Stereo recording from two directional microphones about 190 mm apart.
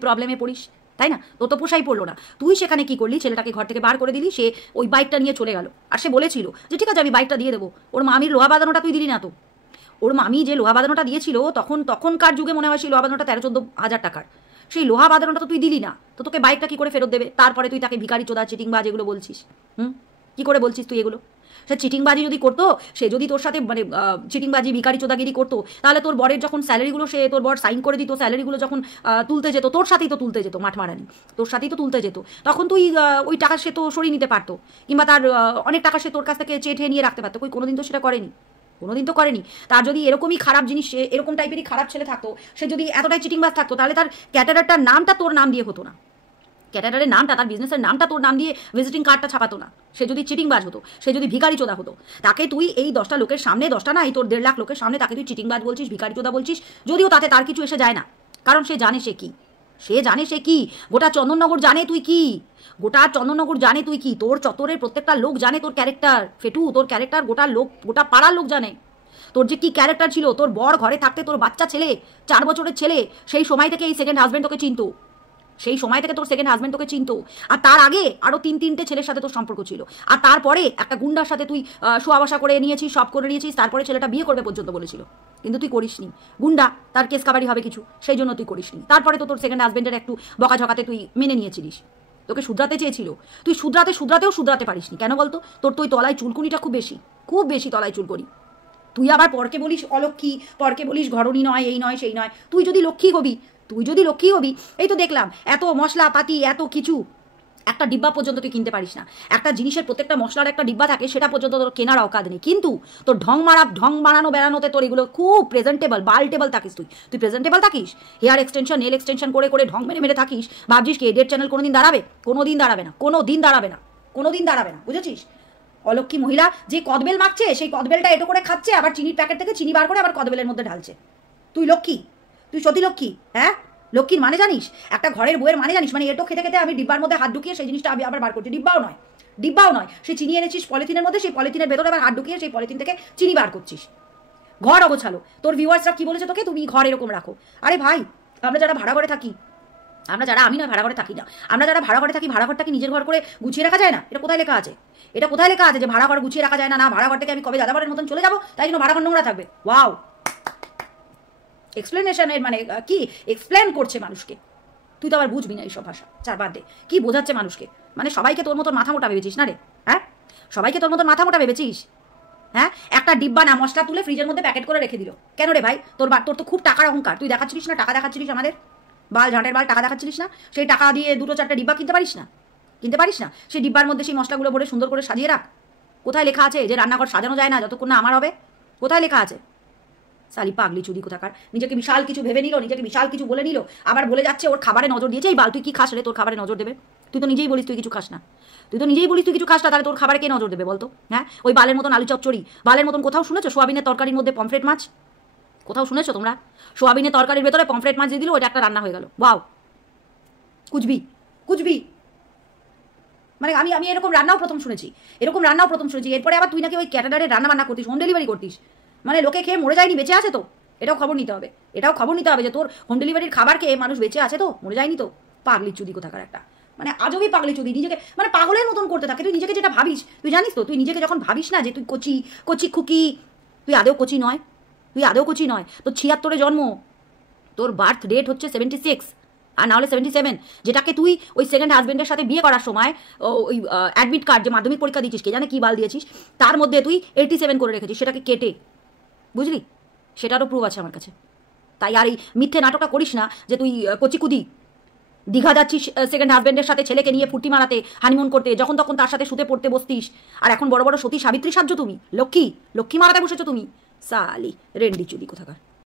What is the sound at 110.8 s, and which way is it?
A woman's voice, 25° left (ahead or behind).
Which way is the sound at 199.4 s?
25° left (ahead or behind).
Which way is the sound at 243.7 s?
25° left (ahead or behind).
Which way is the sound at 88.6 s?
25° left (ahead or behind).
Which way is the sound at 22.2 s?
25° left (ahead or behind).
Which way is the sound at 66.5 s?
25° left (ahead or behind).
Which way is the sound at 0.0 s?
25° left (ahead or behind).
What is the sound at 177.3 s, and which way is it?
A woman's voice, 25° left (ahead or behind).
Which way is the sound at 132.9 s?
20° left (ahead or behind).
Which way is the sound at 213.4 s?
20° left (ahead or behind).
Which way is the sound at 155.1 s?
25° left (ahead or behind).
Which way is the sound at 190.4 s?
25° left (ahead or behind).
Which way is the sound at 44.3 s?
25° left (ahead or behind).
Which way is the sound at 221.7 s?
25° left (ahead or behind).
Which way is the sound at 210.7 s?
25° left (ahead or behind).